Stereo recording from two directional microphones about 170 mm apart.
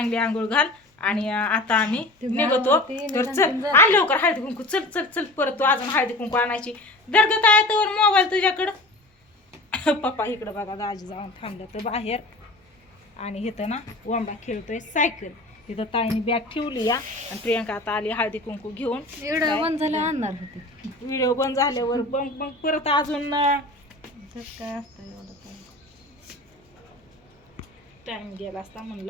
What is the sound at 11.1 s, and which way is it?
A woman's voice, 35° left (ahead or behind).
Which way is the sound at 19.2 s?
20° right (ahead or behind).